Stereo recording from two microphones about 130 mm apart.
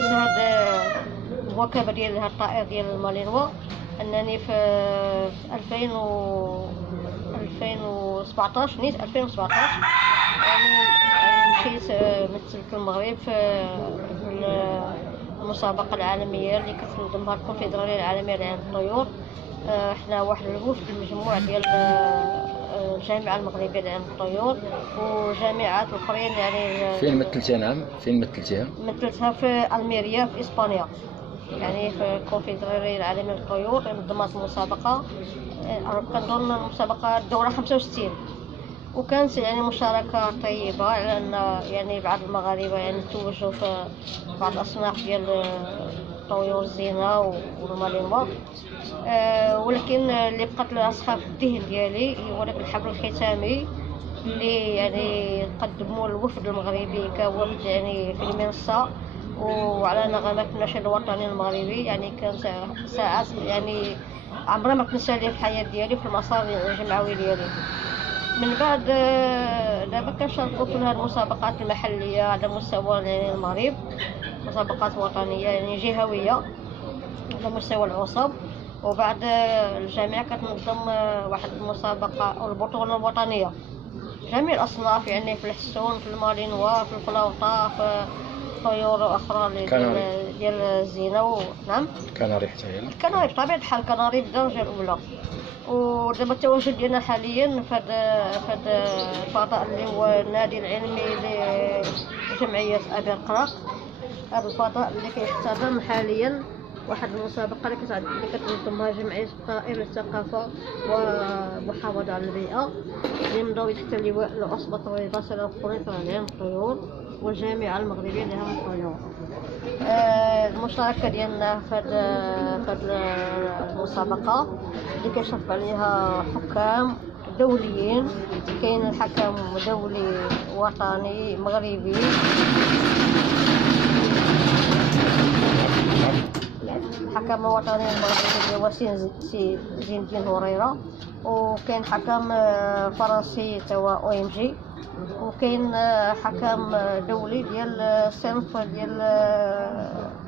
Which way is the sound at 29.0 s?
15° left (ahead or behind).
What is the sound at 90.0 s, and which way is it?
A woman's voice, 10° left (ahead or behind).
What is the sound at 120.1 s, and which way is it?
A woman's voice, 10° left (ahead or behind).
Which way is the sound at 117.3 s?
5° right (ahead or behind).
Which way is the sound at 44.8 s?
15° left (ahead or behind).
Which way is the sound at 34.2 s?
15° left (ahead or behind).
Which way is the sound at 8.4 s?
20° left (ahead or behind).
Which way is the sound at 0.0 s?
15° left (ahead or behind).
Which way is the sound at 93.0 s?
10° left (ahead or behind).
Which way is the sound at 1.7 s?
15° left (ahead or behind).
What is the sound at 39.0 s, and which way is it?
A woman's voice, 15° left (ahead or behind).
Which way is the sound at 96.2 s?
15° left (ahead or behind).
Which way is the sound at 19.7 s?
15° left (ahead or behind).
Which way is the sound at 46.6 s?
15° left (ahead or behind).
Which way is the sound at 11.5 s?
20° left (ahead or behind).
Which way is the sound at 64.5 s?
15° left (ahead or behind).